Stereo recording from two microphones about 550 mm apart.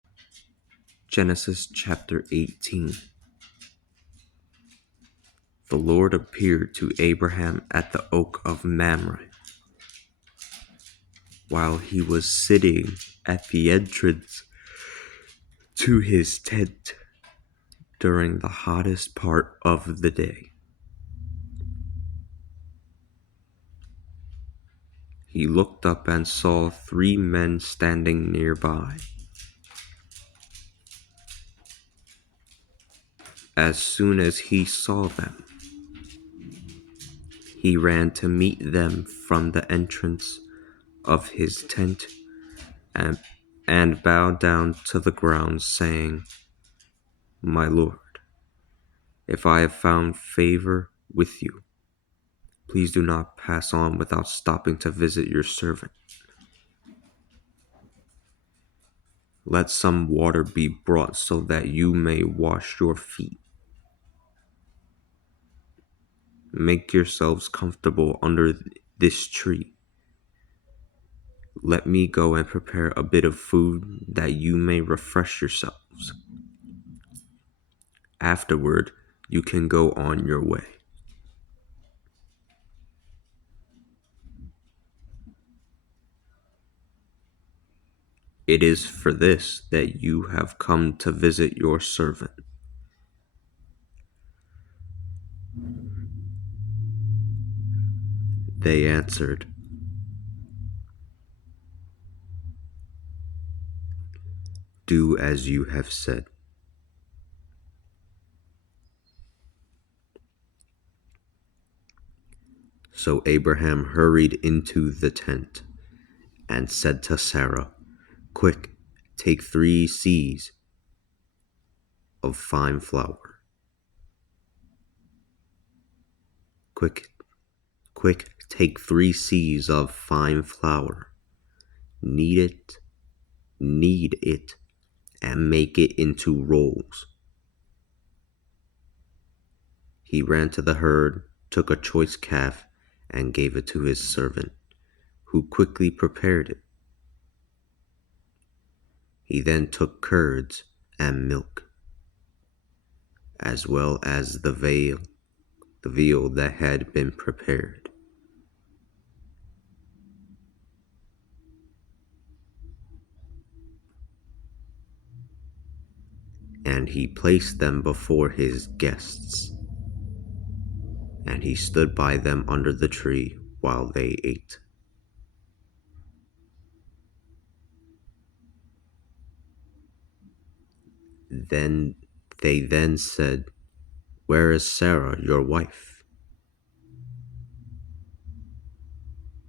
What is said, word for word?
Genesis chapter eighteen. The Lord appeared to Abraham at the oak of Mamre, while he was sitting at the entrance to his tent during the hottest part of the day. He looked up and saw three men standing nearby. As soon as he saw them, he ran to meet them from the entrance of his tent and, and bowed down to the ground, saying, "My Lord, if I have found favor with you, please do not pass on without stopping to visit your servant. Let some water be brought so that you may wash your feet. Make yourselves comfortable under this tree. Let me go and prepare a bit of food that you may refresh yourselves. Afterward, you can go on your way." It is for this that you have come to visit your servant. They answered, "Do as you have said." So Abraham hurried into the tent and said to Sarah, "Quick, take three seahs of fine flour. Quick, quick, take three seahs of fine flour. Knead it, knead it, and make it into rolls." He ran to the herd, took a choice calf, and gave it to his servant, who quickly prepared it. He then took curds and milk, as well as the veal, the veal that had been prepared. And he placed them before his guests, and he stood by them under the tree while they ate. Then they then said, "Where is Sarah, your wife?"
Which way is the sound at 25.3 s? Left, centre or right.
Right.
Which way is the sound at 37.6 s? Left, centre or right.
Right.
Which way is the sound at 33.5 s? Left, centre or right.
Right.